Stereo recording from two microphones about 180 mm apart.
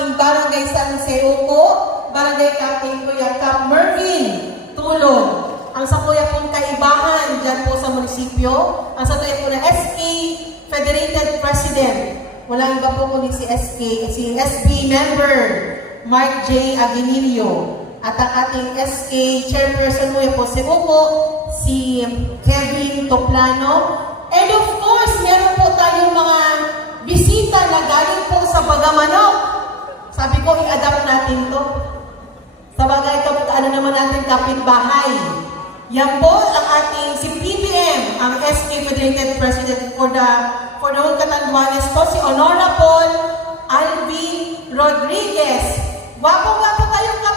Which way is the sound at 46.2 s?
35° left (ahead or behind).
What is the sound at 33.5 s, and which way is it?
A woman's voice, 35° left (ahead or behind).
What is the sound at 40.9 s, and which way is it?
A woman's voice, 35° left (ahead or behind).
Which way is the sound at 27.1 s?
25° right (ahead or behind).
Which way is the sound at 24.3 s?
30° right (ahead or behind).